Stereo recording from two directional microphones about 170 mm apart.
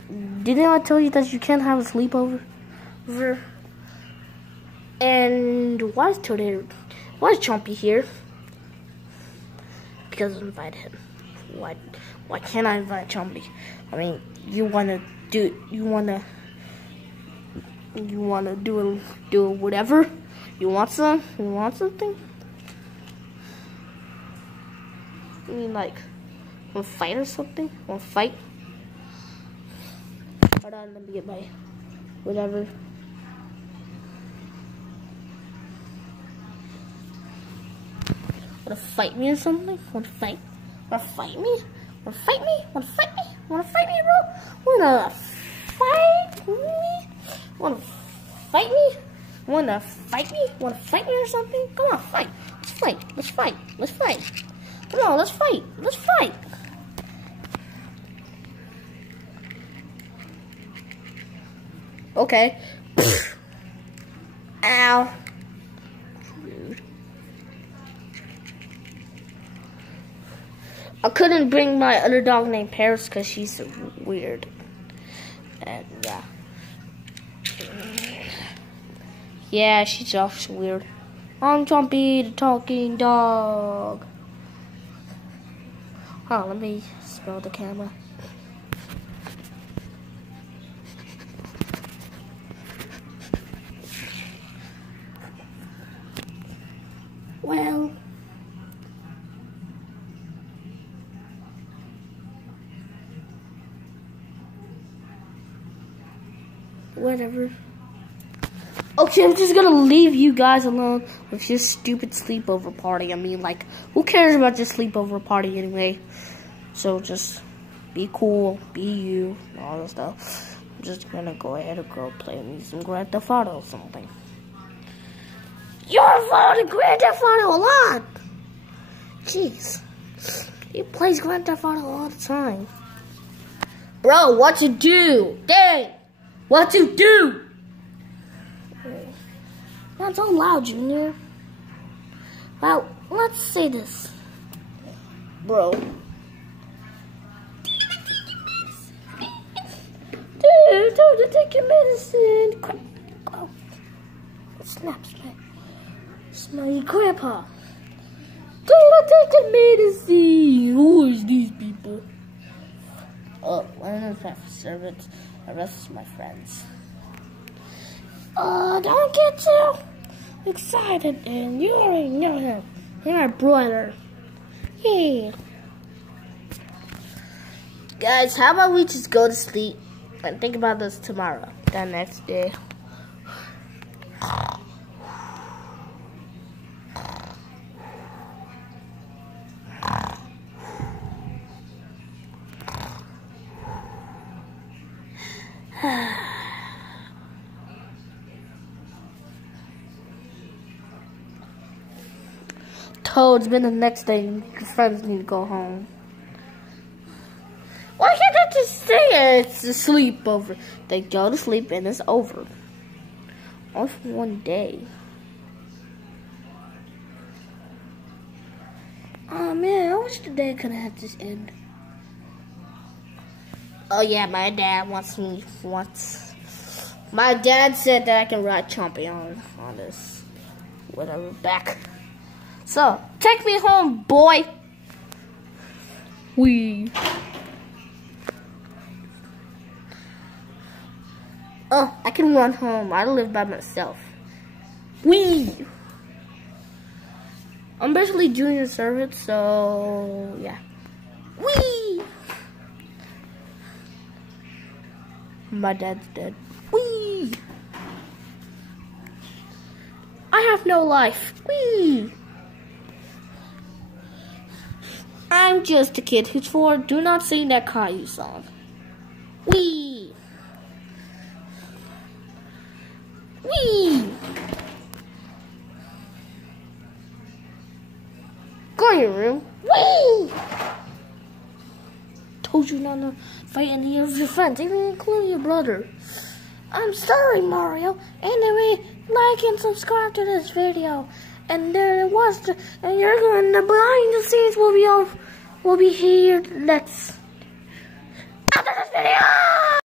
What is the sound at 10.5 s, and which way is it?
A woman's voice, 5° left (ahead or behind).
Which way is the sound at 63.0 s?
30° left (ahead or behind).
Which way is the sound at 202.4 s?
35° left (ahead or behind).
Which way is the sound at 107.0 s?
50° right (ahead or behind).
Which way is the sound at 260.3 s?
30° right (ahead or behind).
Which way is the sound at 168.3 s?
25° right (ahead or behind).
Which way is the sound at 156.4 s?
30° right (ahead or behind).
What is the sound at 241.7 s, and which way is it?
A woman's voice, 20° right (ahead or behind).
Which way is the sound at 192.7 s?
10° left (ahead or behind).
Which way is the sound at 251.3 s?
20° right (ahead or behind).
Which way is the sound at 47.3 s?
30° right (ahead or behind).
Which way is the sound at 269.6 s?
30° right (ahead or behind).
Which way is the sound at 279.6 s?
25° left (ahead or behind).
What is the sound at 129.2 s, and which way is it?
Speech, 20° left (ahead or behind).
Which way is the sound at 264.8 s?
40° right (ahead or behind).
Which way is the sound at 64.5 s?
15° left (ahead or behind).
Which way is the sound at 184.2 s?
15° left (ahead or behind).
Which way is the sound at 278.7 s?
15° left (ahead or behind).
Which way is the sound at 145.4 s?
35° right (ahead or behind).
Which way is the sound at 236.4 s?
Centre (ahead or behind).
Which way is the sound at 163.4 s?
30° right (ahead or behind).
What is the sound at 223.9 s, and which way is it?
A woman's voice, 15° left (ahead or behind).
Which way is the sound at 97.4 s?
45° right (ahead or behind).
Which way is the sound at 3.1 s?
10° left (ahead or behind).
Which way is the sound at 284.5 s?
15° left (ahead or behind).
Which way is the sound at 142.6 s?
30° right (ahead or behind).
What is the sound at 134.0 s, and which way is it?
Speech, 25° right (ahead or behind).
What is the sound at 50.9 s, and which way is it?
Speech, 45° right (ahead or behind).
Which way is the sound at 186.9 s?
10° left (ahead or behind).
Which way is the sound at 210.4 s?
20° left (ahead or behind).